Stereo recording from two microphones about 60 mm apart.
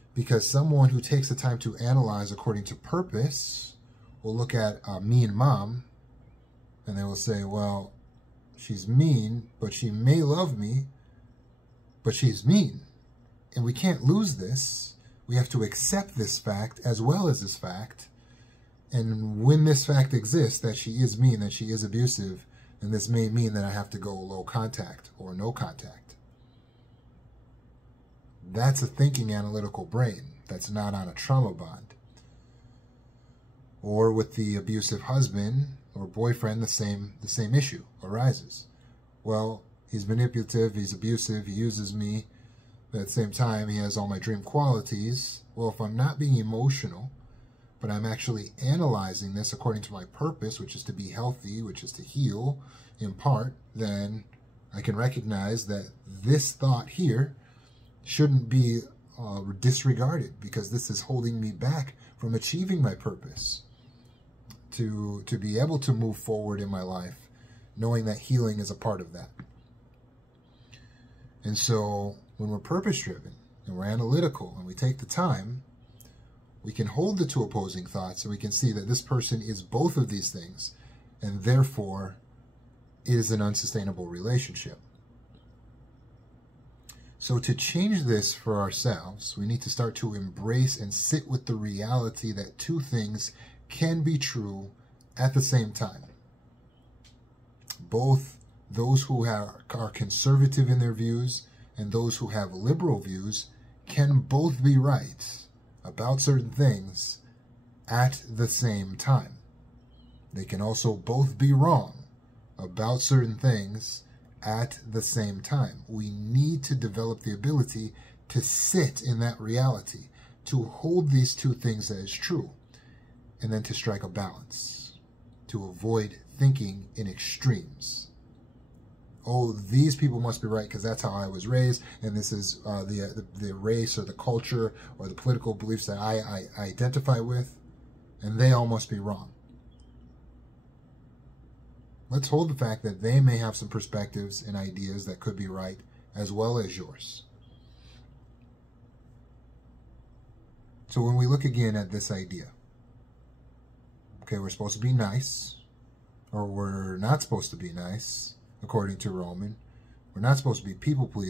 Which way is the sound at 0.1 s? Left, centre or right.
Right.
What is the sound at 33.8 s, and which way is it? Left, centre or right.
Speech, right.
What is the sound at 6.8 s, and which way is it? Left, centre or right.
Speech, right.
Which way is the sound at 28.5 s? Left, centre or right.
Right.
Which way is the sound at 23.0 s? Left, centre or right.
Right.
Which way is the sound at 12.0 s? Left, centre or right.
Right.